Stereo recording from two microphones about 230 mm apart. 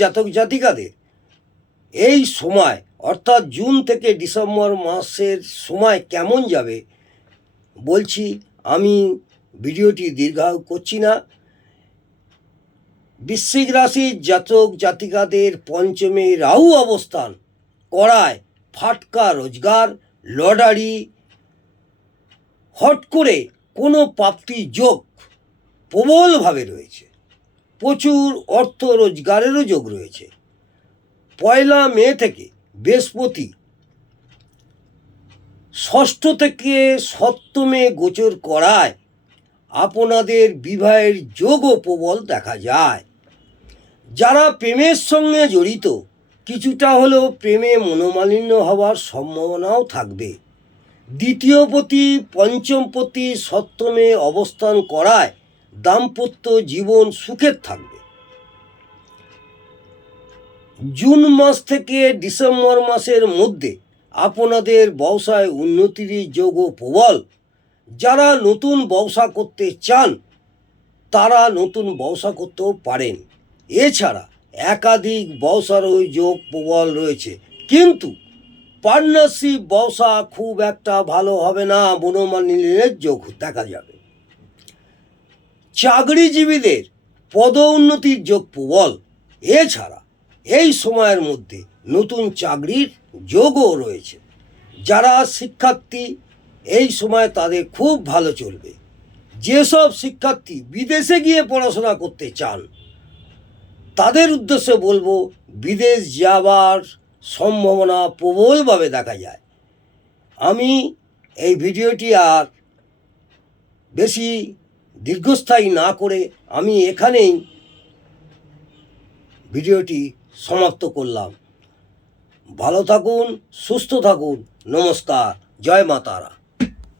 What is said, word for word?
জাতক জাতিকাদের এই সময় অর্থাৎ জুন থেকে ডিসেম্বর মাসের সময় কেমন যাবে বলছি। আমি ভিডিওটি দীর্ঘায়ু করছি না। বৃশ্চিক রাশির জাতক জাতিকাদের পঞ্চমে রাহু অবস্থান করায় ফাটকা রোজগার, লটারি, হট করে কোনো প্রাপ্তি যোগ প্রবলভাবে রয়েছে। প্রচুর অর্থ রোজগারেরও যোগ রয়েছে। পয়লা মে থেকে বৃহস্পতি ষষ্ঠ থেকে সপ্তমে গোচর করায় আপনাদের বিবাহের যোগও প্রবল দেখা যায়। যারা প্রেমের সঙ্গে জড়িত কিছুটা হলেও প্রেমে মনোমালিন্য হওয়ার সম্ভাবনাও থাকবে। দ্বিতীয়পতি পঞ্চমপতি সপ্তমে অবস্থান করায় দাম্পত্য জীবন সুখের থাকবে। জুন মাস থেকে ডিসেম্বর মাসের মধ্যে আপনাদের ব্যবসায় উন্নতির যোগও প্রবল। যারা নতুন ব্যবসা করতে চান তারা নতুন ব্যবসা করতেও পারেন। এছাড়া একাধিক ব্যবসারও যোগ প্রবল রয়েছে, কিন্তু পার্টনারশিপ ব্যবসা খুব একটা ভালো হবে না, মনোমালিন্যের যোগ দেখা যাবে। চাকরিজীবীদের পদ উন্নতির যোগ প্রবল। এছাড়া এই সময়ের মধ্যে নতুন চাকরির যোগও রয়েছে। যারা শিক্ষার্থী এই সময় তাদের খুব ভালো চলবে। যেসব শিক্ষার্থী বিদেশে গিয়ে পড়াশোনা করতে চান তাদের উদ্দেশ্যে বলবো, বিদেশ যাবার সম্ভাবনা প্রবলভাবে দেখা যায়। আমি এই ভিডিওটি আর বেশি দীর্ঘস্থায়ী না করে আমি এখানেই ভিডিওটি সমাপ্ত করলাম। ভালো থাকুন, সুস্থ থাকুন। নমস্কার, জয় মা তারা।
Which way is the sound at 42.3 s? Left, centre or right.
Left.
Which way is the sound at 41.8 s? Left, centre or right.
Centre.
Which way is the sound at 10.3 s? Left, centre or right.
Left.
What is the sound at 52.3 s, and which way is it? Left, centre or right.
Speech, left.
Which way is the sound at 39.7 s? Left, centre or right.
Left.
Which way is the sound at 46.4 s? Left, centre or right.
Left.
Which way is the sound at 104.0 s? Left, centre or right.
Left.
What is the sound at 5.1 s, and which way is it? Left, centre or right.
Speech, centre.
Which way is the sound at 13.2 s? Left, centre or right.
Left.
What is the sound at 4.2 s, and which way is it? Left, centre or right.
Speech, left.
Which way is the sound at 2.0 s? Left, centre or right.
Left.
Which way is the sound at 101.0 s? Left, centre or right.
Left.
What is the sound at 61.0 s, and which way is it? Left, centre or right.
Speech, left.